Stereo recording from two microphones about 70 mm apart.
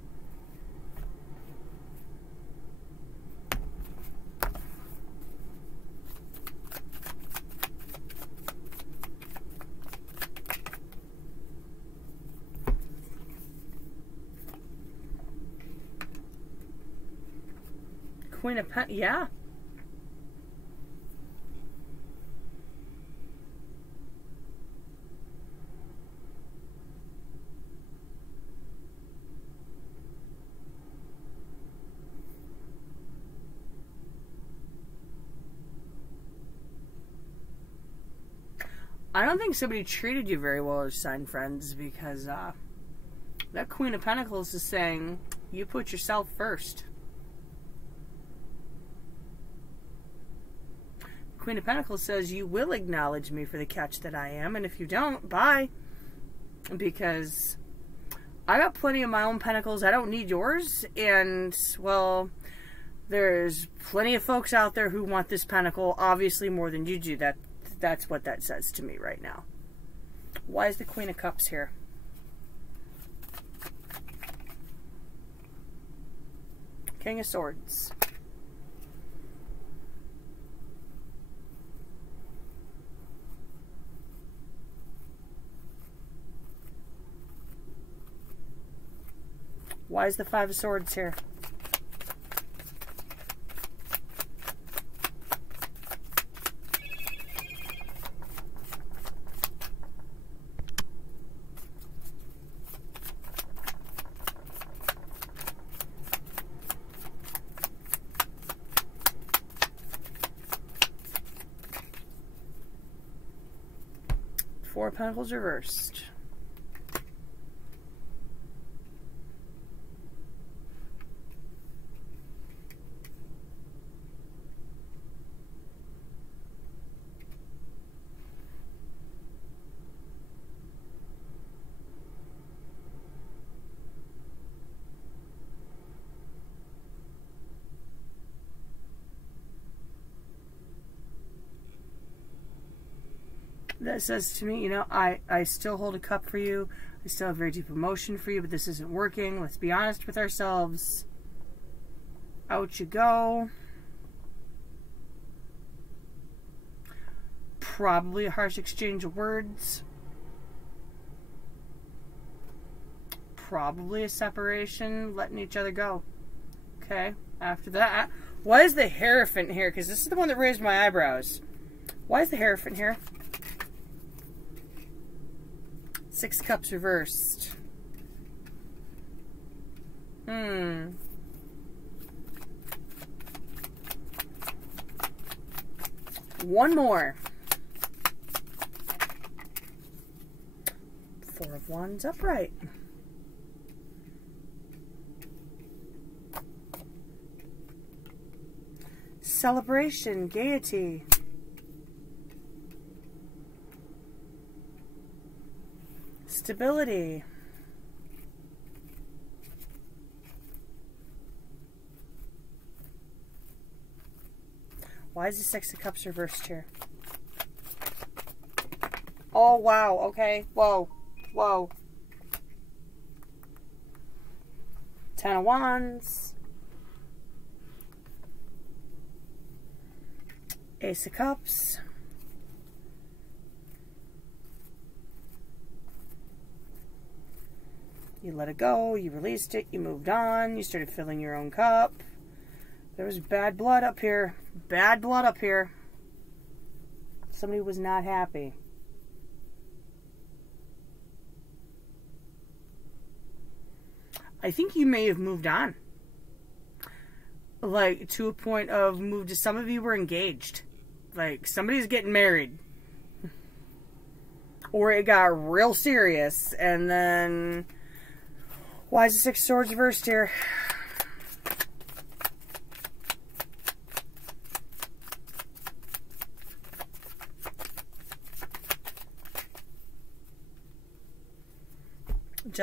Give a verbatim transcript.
Queen of Pentacles, yeah. I don't think somebody treated you very well as sign friends, because uh, that Queen of Pentacles is saying you put yourself first. Queen of Pentacles says you will acknowledge me for the catch that I am, and if you don't, bye. Because I got plenty of my own pentacles. I don't need yours, and, well, there's plenty of folks out there who want this pentacle, obviously more than you do. That That's what that says to me right now. Why is the Queen of Cups here? King of Swords. Why is the Five of Swords here? Four of Pentacles reversed. That says to me, you know, I, I still hold a cup for you. I still have very deep emotion for you, but this isn't working. Let's be honest with ourselves. Out you go. Probably a harsh exchange of words. Probably a separation, letting each other go. Okay, after that, why is the Hierophant here? Because this is the one that raised my eyebrows. Why is the Hierophant here? Six Cups reversed. Hmm. One more. Four of Wands upright. Celebration, gaiety. Stability. Why is the Six of Cups reversed here? Oh, wow. Okay. Whoa. Whoa. Ten of Wands. Ace of Cups. You let it go, you released it, you moved on, you started filling your own cup. There was bad blood up here. Bad blood up here. Somebody was not happy. I think you may have moved on. Like, to a point of moved to some of you were engaged. Like, somebody's getting married. Or it got real serious, and then... Why is the Six of Swords reversed here?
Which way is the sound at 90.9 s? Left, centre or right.
Centre.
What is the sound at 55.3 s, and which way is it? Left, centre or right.
Speech, centre.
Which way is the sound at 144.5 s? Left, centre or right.
Left.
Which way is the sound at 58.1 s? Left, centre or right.
Centre.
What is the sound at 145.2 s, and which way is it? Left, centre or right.
Speech, left.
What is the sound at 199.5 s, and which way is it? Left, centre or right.
Speech, left.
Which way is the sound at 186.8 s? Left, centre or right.
Centre.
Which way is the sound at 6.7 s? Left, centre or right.
Centre.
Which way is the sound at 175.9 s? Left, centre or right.
Centre.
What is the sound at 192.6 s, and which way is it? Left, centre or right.
Speech, left.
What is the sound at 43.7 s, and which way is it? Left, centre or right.
Speech, left.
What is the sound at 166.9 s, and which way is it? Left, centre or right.
A woman's voice, left.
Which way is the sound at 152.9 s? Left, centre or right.
Left.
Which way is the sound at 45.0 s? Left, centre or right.
Centre.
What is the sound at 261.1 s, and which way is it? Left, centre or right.
Speech, left.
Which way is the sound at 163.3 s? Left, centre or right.
Centre.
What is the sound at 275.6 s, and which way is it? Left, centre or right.
Shuffling cards, centre.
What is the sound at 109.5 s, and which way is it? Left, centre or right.
Shuffling cards, centre.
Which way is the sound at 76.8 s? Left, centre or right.
Centre.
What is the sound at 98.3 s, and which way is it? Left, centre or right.
Shuffling cards, centre.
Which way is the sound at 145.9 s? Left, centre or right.
Centre.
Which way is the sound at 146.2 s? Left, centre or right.
Left.